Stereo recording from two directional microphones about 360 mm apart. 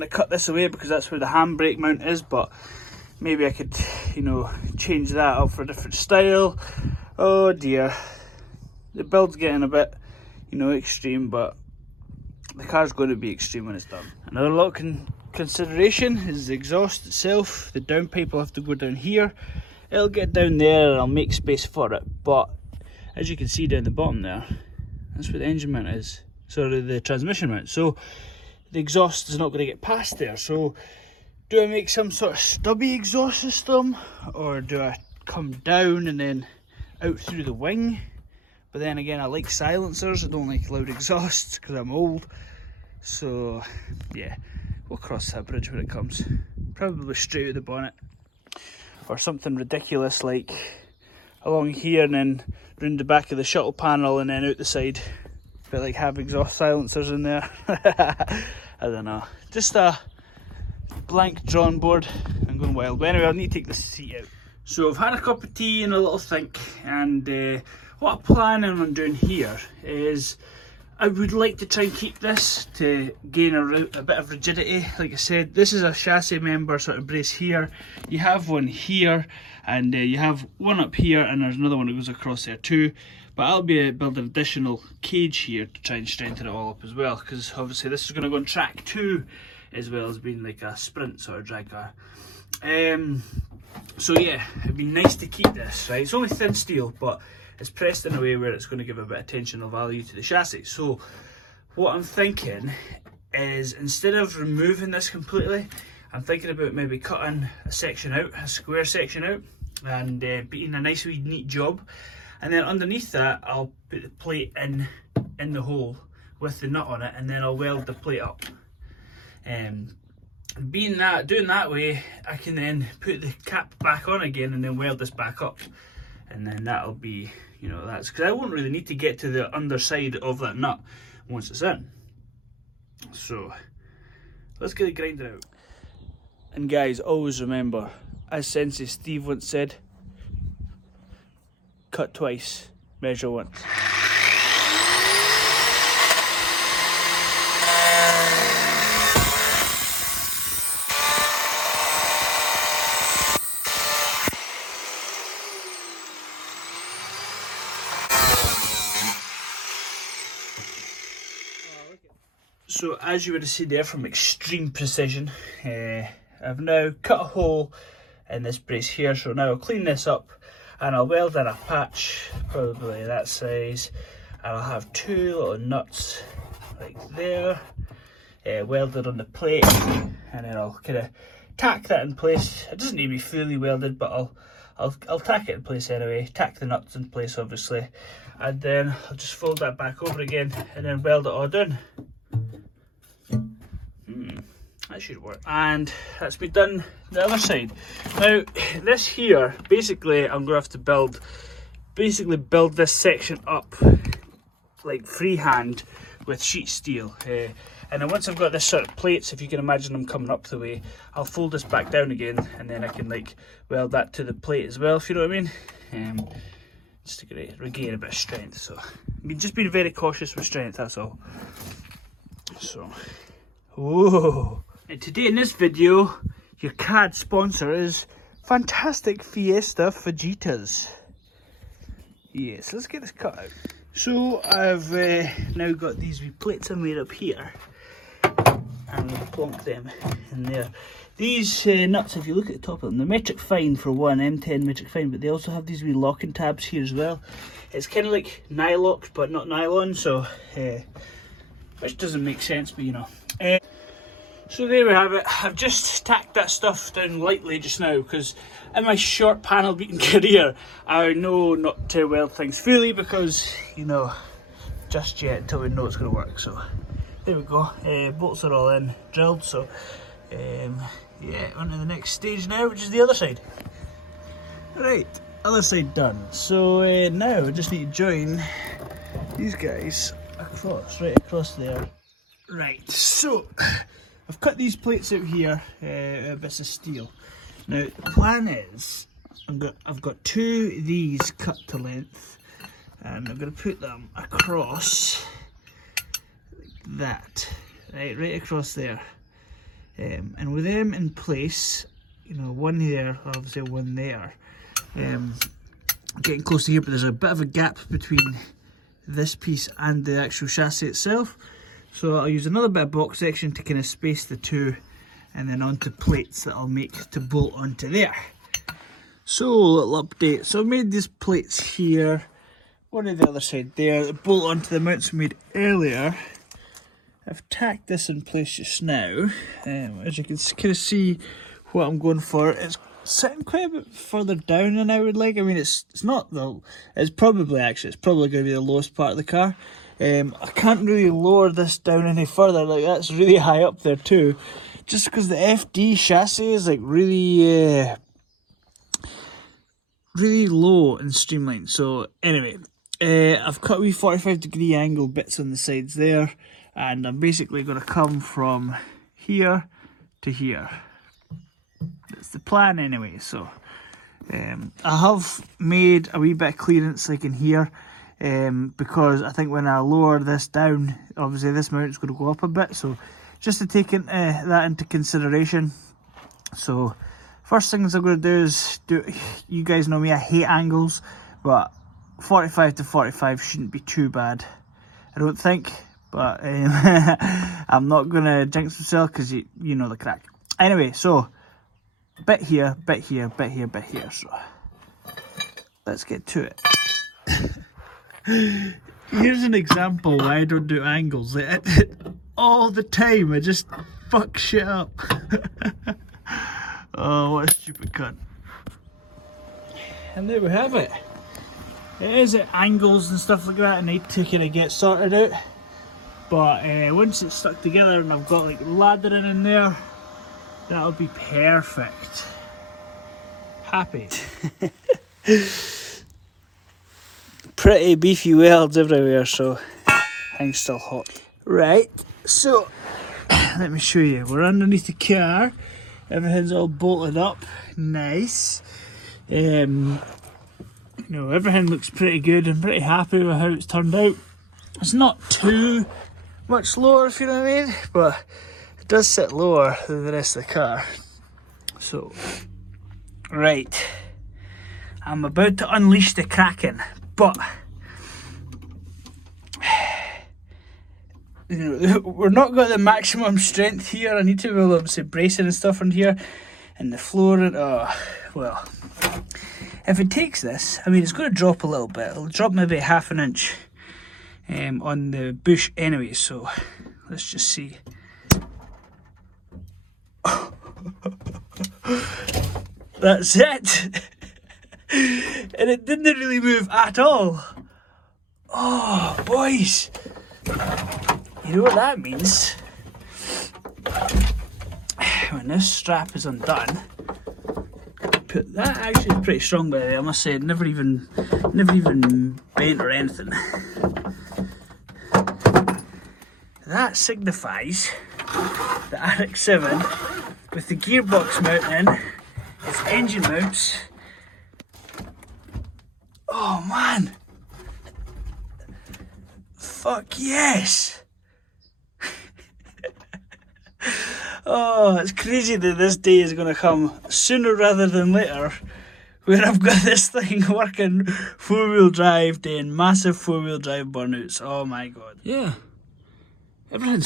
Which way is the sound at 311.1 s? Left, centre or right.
Right.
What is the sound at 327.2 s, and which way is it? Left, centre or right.
Speech, right.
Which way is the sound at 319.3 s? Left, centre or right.
Centre.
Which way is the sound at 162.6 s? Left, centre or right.
Centre.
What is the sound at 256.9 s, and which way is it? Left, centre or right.
Speech, centre.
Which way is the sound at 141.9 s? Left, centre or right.
Centre.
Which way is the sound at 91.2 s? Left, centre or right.
Centre.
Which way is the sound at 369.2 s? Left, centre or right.
Right.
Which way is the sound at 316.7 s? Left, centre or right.
Right.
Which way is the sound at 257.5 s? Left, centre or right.
Centre.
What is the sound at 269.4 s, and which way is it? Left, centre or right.
Speech, centre.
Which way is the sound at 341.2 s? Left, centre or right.
Centre.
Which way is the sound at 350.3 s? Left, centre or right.
Centre.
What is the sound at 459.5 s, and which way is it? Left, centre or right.
Gasp, centre.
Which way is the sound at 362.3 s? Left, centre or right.
Centre.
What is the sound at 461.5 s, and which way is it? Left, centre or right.
A man's voice, centre.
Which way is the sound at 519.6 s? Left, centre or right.
Centre.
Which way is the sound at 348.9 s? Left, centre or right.
Centre.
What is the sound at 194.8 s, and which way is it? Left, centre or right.
Speech, centre.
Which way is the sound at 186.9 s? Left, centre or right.
Centre.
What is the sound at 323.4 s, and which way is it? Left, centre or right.
Speech, centre.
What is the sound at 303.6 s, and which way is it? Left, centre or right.
Speech, right.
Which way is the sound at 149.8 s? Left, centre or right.
Centre.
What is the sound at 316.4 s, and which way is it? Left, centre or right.
Speech, centre.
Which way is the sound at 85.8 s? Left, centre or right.
Centre.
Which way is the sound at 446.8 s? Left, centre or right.
Centre.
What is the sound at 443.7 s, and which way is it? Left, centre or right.
Speech, centre.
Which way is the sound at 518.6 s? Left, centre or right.
Centre.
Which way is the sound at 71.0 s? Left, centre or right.
Centre.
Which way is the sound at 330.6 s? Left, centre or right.
Centre.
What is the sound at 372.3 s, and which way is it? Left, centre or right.
Speech, right.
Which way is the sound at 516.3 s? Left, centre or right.
Centre.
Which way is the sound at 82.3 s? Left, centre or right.
Centre.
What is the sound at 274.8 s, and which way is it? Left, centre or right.
Speech, centre.